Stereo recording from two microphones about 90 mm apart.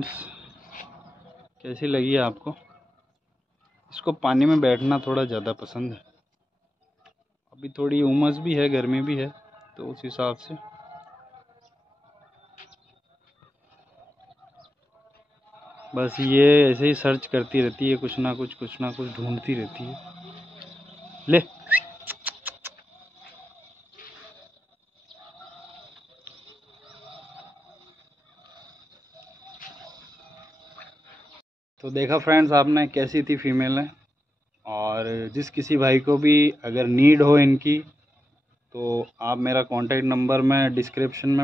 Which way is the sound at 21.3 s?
15° right (ahead or behind).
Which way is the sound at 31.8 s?
40° right (ahead or behind).